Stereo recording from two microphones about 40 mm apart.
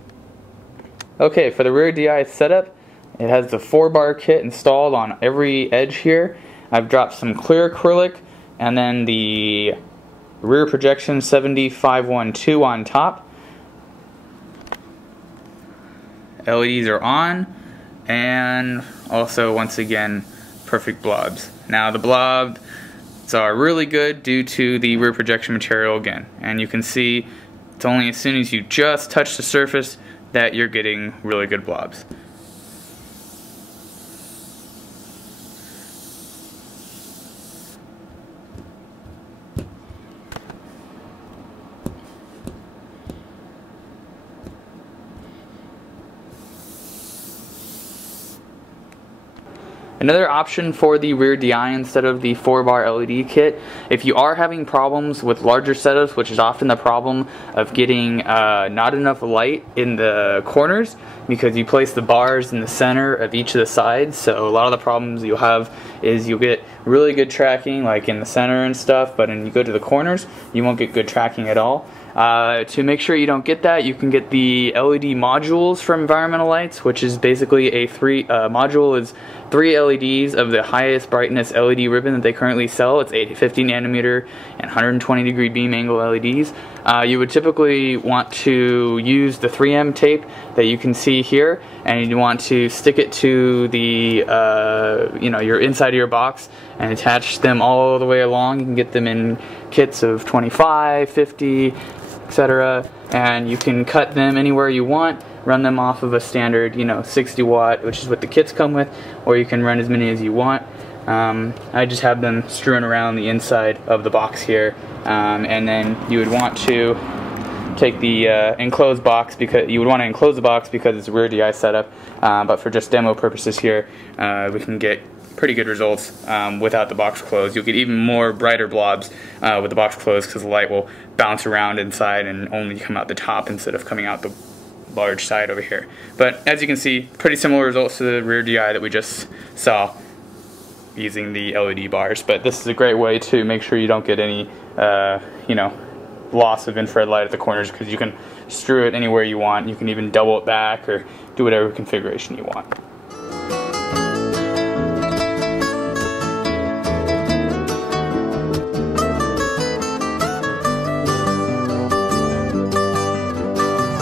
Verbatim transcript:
Okay, for the rear D I setup, it has the four bar kit installed on every edge here. I've dropped some clear acrylic and then the rear projection seventy-five twelve on top. L E Ds are on, and also once again perfect blobs. Now the blobs are really good due to the rear projection material again, and you can see it's only as soon as you just touch the surface that you're getting really good blobs. Another option for the rear D I instead of the four bar L E D kit, if you are having problems with larger setups, which is often the problem of getting uh, not enough light in the corners because you place the bars in the center of each of the sides, so a lot of the problems you'll have is you'll get really good tracking like in the center and stuff, but when you go to the corners you won't get good tracking at all. Uh, to make sure you don't get that, you can get the L E D modules from Environmental Lights, which is basically a three uh, module is three L E Ds of the highest brightness L E D ribbon that they currently sell. It's eight fifty nanometer and one hundred twenty degree beam angle L E Ds. Uh, you would typically want to use the three M tape that you can see here, and you want to stick it to the uh, you know your inside of your box and attach them all the way along. You can get them in kits of twenty-five, fifty, et cetera, and you can cut them anywhere you want. Run them off of a standard, you know, sixty watt, which is what the kits come with, or you can run as many as you want. Um, I just have them strewn around the inside of the box here, um, and then you would want to take the uh, enclosed box because you would want to enclose the box because it's a rear D I setup. Uh, but for just demo purposes here, uh, we can get pretty good results um, without the box closed. You'll get even more brighter blobs uh, with the box closed because the light will bounce around inside and only come out the top instead of coming out the large side over here. But as you can see, pretty similar results to the rear D I that we just saw using the L E D bars. But this is a great way to make sure you don't get any uh, you know loss of infrared light at the corners, because you can strew it anywhere you want. You can even double it back or do whatever configuration you want.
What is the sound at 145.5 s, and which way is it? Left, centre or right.
Speech, left.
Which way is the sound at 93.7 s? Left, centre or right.
Centre.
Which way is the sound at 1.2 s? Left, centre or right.
Centre.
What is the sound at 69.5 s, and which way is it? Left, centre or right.
Speech, centre.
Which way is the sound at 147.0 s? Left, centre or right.
Left.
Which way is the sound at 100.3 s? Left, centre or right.
Left.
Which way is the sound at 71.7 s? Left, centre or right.
Centre.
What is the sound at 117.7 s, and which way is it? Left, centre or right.
Speech, centre.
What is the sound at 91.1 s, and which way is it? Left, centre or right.
Speech, centre.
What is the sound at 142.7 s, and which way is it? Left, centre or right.
Speech, centre.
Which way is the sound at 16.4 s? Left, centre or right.
Centre.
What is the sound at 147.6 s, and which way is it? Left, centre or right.
Speech, centre.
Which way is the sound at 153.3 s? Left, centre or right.
Centre.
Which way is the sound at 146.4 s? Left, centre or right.
Centre.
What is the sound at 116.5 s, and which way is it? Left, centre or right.
Speech, centre.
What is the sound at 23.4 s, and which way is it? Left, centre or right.
Speech, centre.